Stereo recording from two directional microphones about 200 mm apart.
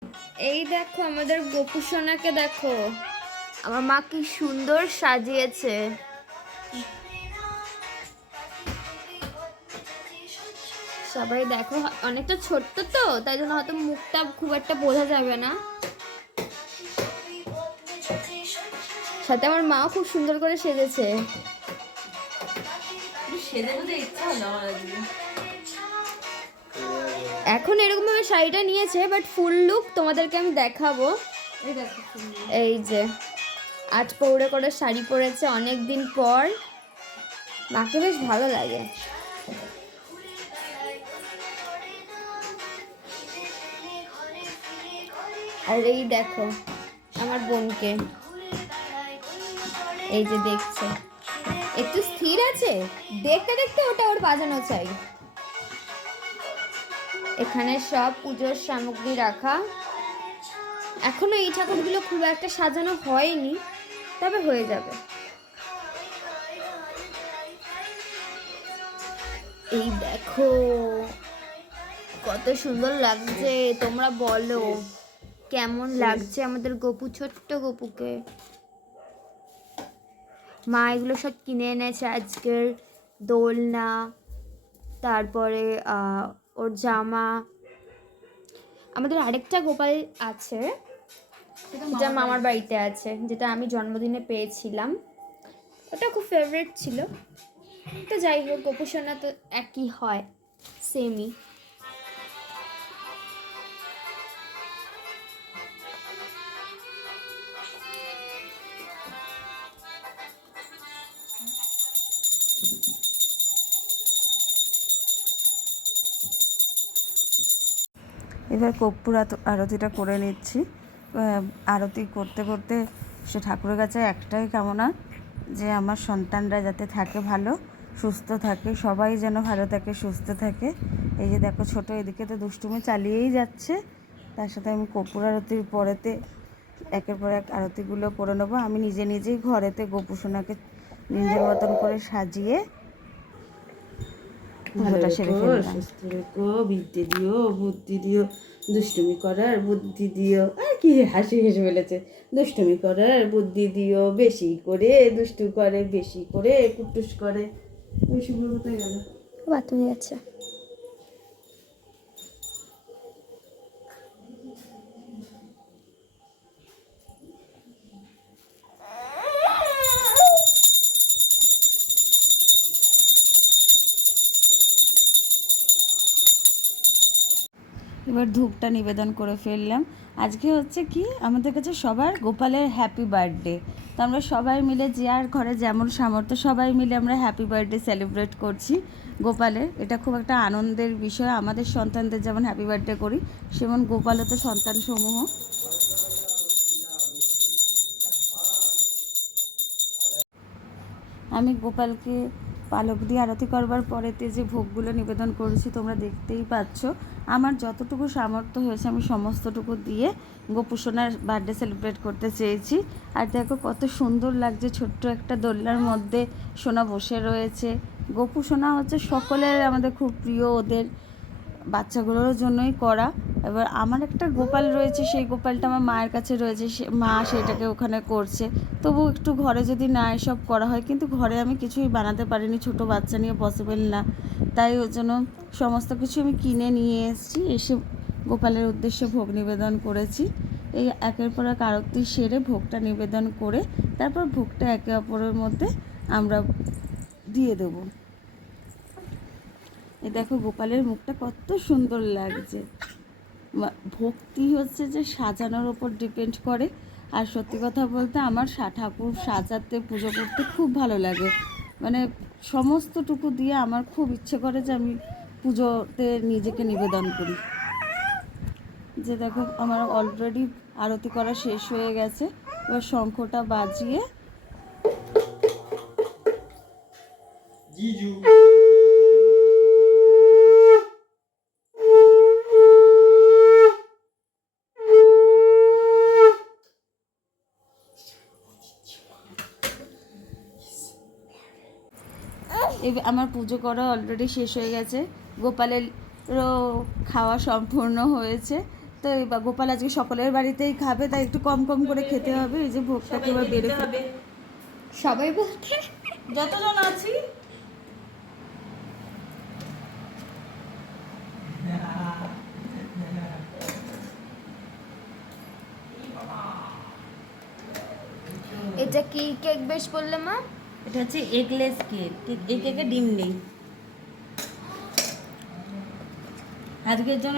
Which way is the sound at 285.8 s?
5° right (ahead or behind).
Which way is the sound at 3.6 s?
10° right (ahead or behind).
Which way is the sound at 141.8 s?
15° left (ahead or behind).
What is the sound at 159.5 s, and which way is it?
Speech, centre (ahead or behind).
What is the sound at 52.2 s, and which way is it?
A woman's voice, 20° right (ahead or behind).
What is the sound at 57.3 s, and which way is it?
A woman's voice, 5° right (ahead or behind).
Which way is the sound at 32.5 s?
20° right (ahead or behind).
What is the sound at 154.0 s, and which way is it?
Speech, 15° right (ahead or behind).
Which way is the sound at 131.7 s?
20° left (ahead or behind).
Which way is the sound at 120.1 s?
5° left (ahead or behind).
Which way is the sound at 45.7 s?
20° right (ahead or behind).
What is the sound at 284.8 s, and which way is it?
Shofar, 5° right (ahead or behind).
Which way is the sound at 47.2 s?
25° right (ahead or behind).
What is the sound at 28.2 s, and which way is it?
A woman's voice, 25° right (ahead or behind).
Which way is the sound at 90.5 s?
15° right (ahead or behind).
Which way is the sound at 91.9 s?
10° right (ahead or behind).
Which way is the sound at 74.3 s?
15° right (ahead or behind).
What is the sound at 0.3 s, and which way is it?
Music, 35° right (ahead or behind).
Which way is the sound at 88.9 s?
25° right (ahead or behind).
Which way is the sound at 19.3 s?
20° right (ahead or behind).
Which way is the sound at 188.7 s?
15° left (ahead or behind).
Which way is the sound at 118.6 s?
15° left (ahead or behind).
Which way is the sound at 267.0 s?
10° left (ahead or behind).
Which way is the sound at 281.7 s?
10° right (ahead or behind).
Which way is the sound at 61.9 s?
20° right (ahead or behind).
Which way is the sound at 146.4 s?
20° right (ahead or behind).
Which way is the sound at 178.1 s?
35° left (ahead or behind).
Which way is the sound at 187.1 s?
30° left (ahead or behind).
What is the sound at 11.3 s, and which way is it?
A woman's voice, 25° right (ahead or behind).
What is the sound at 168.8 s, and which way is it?
Dog, 25° left (ahead or behind).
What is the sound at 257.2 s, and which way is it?
A woman's voice, 25° left (ahead or behind).